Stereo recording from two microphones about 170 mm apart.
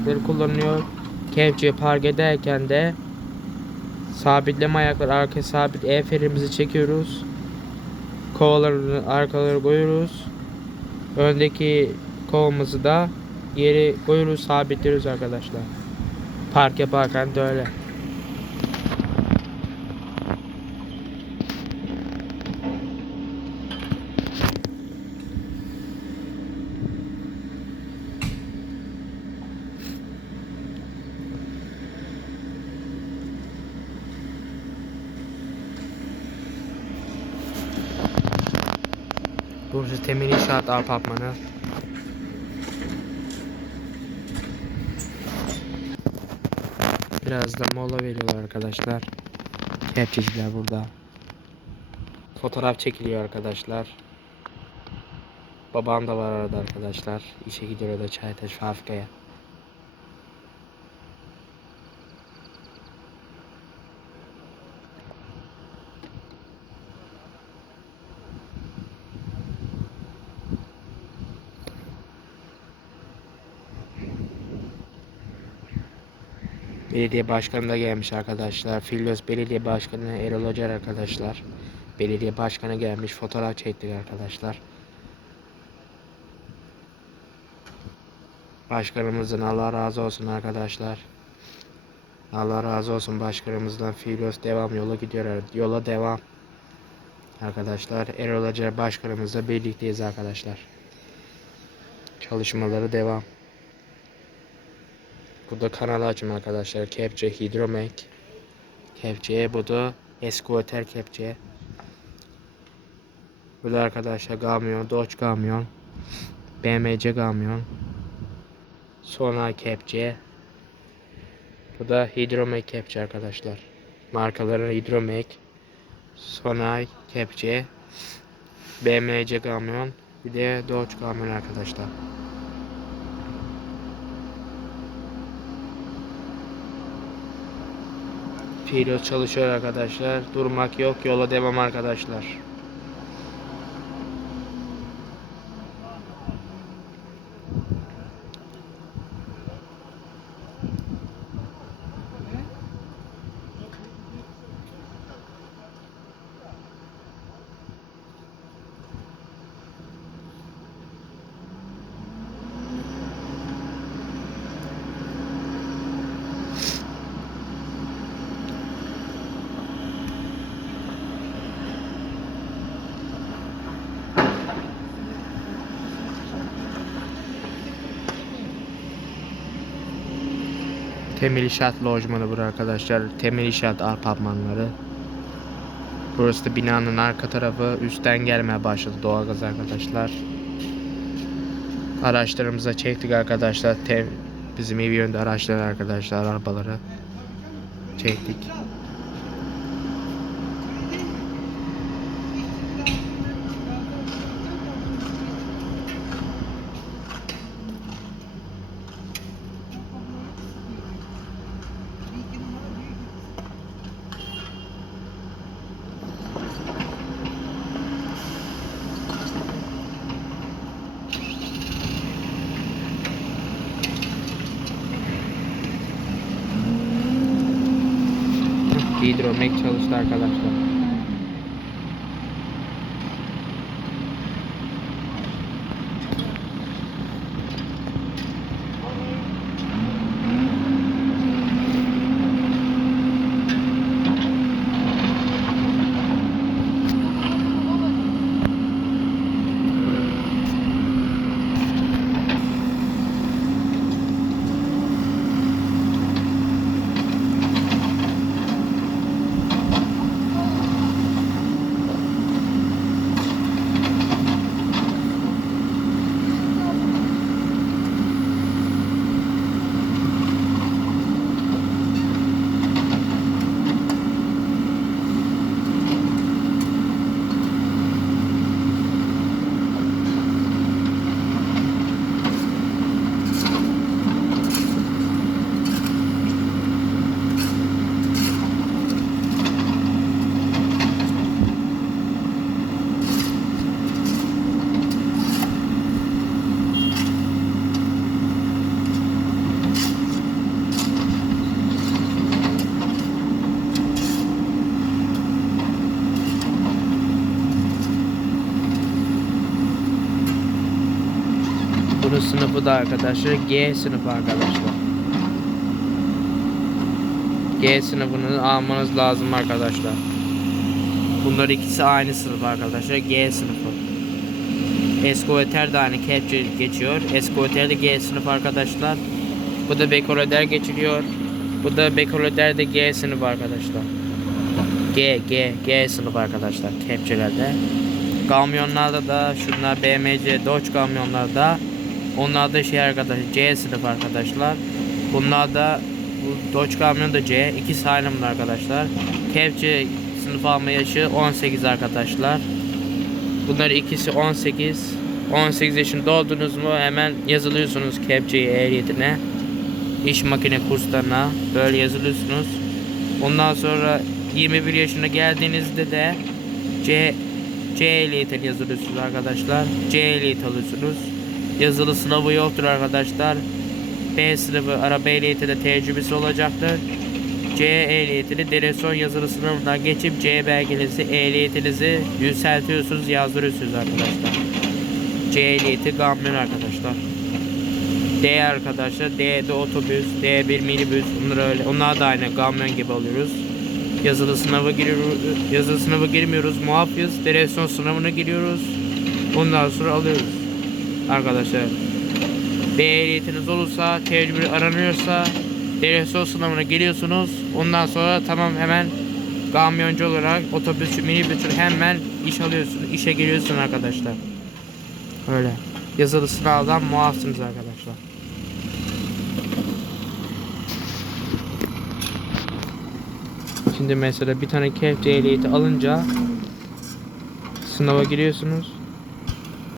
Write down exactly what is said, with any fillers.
kullanıyor. Kepçeyi park ederken de sabitleme ayakları arka sabit el frenimizi çekiyoruz. Kovalarını arkaları koyuyoruz. Öndeki kovamızı da geri koyuyoruz, sabitliyoruz arkadaşlar. Park yaparken de öyle. Burası Temel İnşaat Apartmanı. Biraz da mola veriyorlar arkadaşlar. Kepçeciler burada. Fotoğraf çekiliyor arkadaşlar. Babam da var arada arkadaşlar. İşe gidiyor da Çaytaş fabrikaya. Belediye başkanı da gelmiş arkadaşlar. Filyos Belediye Başkanı Erol Hoca arkadaşlar. Belediye başkanı gelmiş, fotoğraf çektik arkadaşlar. Başkanımızın Allah razı olsun arkadaşlar. Allah razı olsun başkanımızdan. Filyos devam, yola gidiyor. Yola devam. Arkadaşlar Erol Hoca başkanımızla birlikteyiz arkadaşlar. Çalışmaları devam. Bu da kanal açım arkadaşlar. Kepçe Hidromek. Kepçe, bu da Eskuater kepçe. Bu da arkadaşlar kamyon, Dodge kamyon, B M C kamyon. Sonra kepçe. Bu da Hidromek kepçe arkadaşlar. Markaları Hidromek, Sonay kepçe, B M C kamyon, bir de Dodge kamyon arkadaşlar. Filyos çalışıyor arkadaşlar. Durmak yok. Yola devam arkadaşlar. Temel İnşaat lojmanı burası arkadaşlar. Temel İnşaat apartmanları. Burası da binanın arka tarafı. Üstten gelmeye başladı doğalgaz arkadaşlar. Araçlarımıza çektik arkadaşlar. Tem bizim ev yönünde araçlar arkadaşlar, arabaları çektik. Hidromek çalıştı arkadaşlar. Bunun sınıfı da arkadaşlar G sınıfı arkadaşlar. G sınıfını almanız lazım arkadaşlar. Bunlar ikisi aynı sınıf arkadaşlar. G sınıfı. Eskoveter de aynı kepçe geçiyor. Eskoveter de G sınıfı arkadaşlar. Bu da Bekoloder geçiliyor. Bu da Bekoloder de G sınıfı arkadaşlar. G, G, G sınıfı arkadaşlar kepçelerde. Kamyonlarda da şunlar B M C, Dodge kamyonlarda. Onlar da şey arkadaşlar C sınıf arkadaşlar. Bunlar da bu Dodge kamyon da C. İkisi aynı bunlar arkadaşlar. Kepçe sınıf alma yaşı on sekiz arkadaşlar. Bunlar ikisi on sekiz. on sekiz yaşında oldunuz mu hemen yazılıyorsunuz kepçeyi ehliyetine. İş makine kurslarına böyle yazılıyorsunuz. Ondan sonra yirmi bir yaşına geldiğinizde de C C ehliyetine yazılıyorsunuz arkadaşlar. C ehliyet alıyorsunuz. Yazılı sınavı yoktur arkadaşlar. B sınıfı araba ehliyetinde tecrübesi olacaktır. C ehliyetini direksiyon yazılı sınavından geçip C belgenizi, ehliyetinizi yükseltiyorsunuz, yazdırıyorsunuz arkadaşlar. C ehliyeti kamyon arkadaşlar. D arkadaşlar, D'de otobüs, D bir minibüs, bunlar öyle. Onlar da aynı kamyon gibi alıyoruz. Yazılı sınava giriyoruz, yazılı sınava girmiyoruz, muhafız, direksiyon sınavına giriyoruz. Ondan sonra alıyoruz arkadaşlar. B ehliyetiniz olursa, tecrübe aranıyorsa direksiyon sınavına geliyorsunuz. Ondan sonra tamam hemen kamyoncu olarak otobüsçü, minibüsçü hemen iş alıyorsunuz, işe giriyorsunuz arkadaşlar. Öyle. Yazılı sınavdan muafsınız arkadaşlar. Şimdi mesela bir tane kepçe ehliyeti alınca sınava giriyorsunuz.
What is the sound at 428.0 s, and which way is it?
Speech, centre (ahead or behind).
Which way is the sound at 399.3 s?
10° right (ahead or behind).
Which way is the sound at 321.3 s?
10° right (ahead or behind).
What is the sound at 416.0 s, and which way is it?
Speech, 20° right (ahead or behind).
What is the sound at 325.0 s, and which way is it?
Speech, 20° right (ahead or behind).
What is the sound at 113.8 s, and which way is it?
Speech, 15° right (ahead or behind).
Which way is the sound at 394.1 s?
15° right (ahead or behind).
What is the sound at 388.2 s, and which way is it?
Speech, 10° right (ahead or behind).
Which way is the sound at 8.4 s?
5° left (ahead or behind).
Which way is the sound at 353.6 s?
Centre (ahead or behind).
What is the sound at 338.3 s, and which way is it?
Speech, 10° right (ahead or behind).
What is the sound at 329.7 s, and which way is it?
Speech, centre (ahead or behind).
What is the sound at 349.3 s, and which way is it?
Speech, 10° right (ahead or behind).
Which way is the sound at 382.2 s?
10° right (ahead or behind).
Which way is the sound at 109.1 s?
5° right (ahead or behind).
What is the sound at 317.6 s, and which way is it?
Speech, 5° right (ahead or behind).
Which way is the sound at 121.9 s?
5° left (ahead or behind).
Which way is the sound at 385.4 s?
10° right (ahead or behind).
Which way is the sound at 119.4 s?
10° right (ahead or behind).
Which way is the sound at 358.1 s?
5° right (ahead or behind).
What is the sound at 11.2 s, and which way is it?
Speech, 5° right (ahead or behind).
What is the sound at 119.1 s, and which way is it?
Speech, 10° right (ahead or behind).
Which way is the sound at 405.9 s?
10° right (ahead or behind).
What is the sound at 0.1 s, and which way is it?
Speech, centre (ahead or behind).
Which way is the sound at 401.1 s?
10° right (ahead or behind).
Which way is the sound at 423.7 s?
Centre (ahead or behind).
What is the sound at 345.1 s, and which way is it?
Speech, 15° right (ahead or behind).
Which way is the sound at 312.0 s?
5° right (ahead or behind).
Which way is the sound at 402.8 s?
10° right (ahead or behind).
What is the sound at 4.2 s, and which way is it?
Speech, centre (ahead or behind).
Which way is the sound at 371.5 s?
10° right (ahead or behind).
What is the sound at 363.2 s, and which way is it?
A man's voice, 10° right (ahead or behind).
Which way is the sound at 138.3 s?
10° right (ahead or behind).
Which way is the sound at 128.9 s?
10° right (ahead or behind).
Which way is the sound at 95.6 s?
5° right (ahead or behind).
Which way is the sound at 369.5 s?
15° right (ahead or behind).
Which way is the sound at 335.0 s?
5° right (ahead or behind).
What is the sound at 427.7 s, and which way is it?
Cutlery, 10° right (ahead or behind).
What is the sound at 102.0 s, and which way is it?
A man's voice, 10° left (ahead or behind).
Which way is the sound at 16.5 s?
Centre (ahead or behind).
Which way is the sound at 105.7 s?
5° right (ahead or behind).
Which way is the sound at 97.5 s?
10° right (ahead or behind).